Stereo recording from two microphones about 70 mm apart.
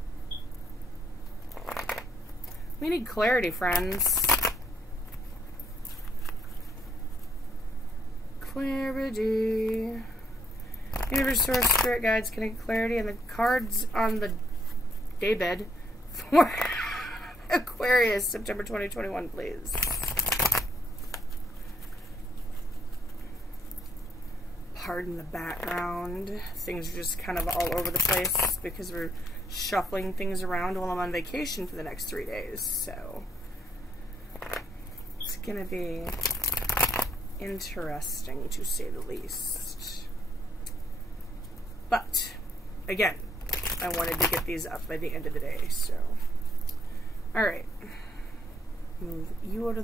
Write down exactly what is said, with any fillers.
We need clarity, friends. Clarity. Universe, Source, Spirit Guides, can I get clarity? And the cards on the daybed for Aquarius, September twenty twenty-one, please. Pardon the background. Things are just kind of all over the place because we're shuffling things around while I'm on vacation for the next three days. So it's gonna be interesting to say the least. But again, I wanted to get these up by the end of the day, so. All right. Move you out of the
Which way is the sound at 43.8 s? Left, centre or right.
Centre.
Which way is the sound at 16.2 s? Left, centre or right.
Centre.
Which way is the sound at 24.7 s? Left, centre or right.
Centre.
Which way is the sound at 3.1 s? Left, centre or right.
Centre.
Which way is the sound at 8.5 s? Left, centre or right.
Centre.